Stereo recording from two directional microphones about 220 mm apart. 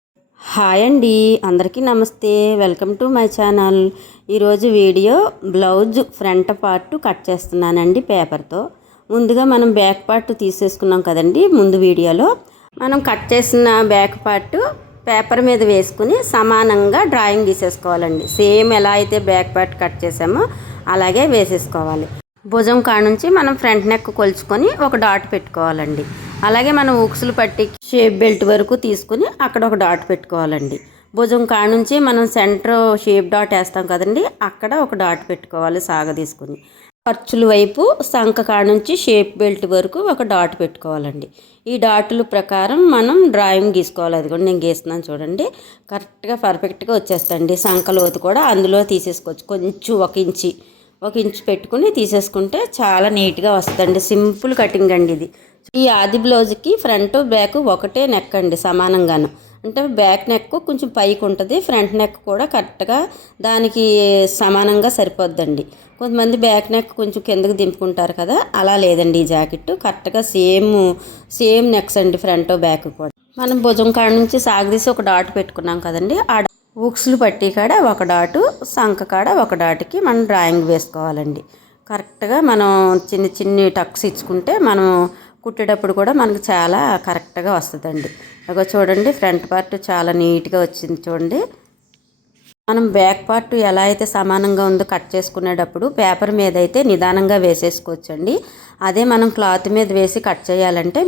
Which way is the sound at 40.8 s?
15° left (ahead or behind).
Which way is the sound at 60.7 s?
35° left (ahead or behind).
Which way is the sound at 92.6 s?
15° left (ahead or behind).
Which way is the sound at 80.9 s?
20° left (ahead or behind).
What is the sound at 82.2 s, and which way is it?
Speech, 20° left (ahead or behind).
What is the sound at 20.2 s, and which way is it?
A woman's voice, 15° left (ahead or behind).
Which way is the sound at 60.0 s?
15° left (ahead or behind).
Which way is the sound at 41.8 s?
30° left (ahead or behind).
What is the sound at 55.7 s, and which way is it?
A woman's voice, 35° left (ahead or behind).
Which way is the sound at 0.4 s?
35° left (ahead or behind).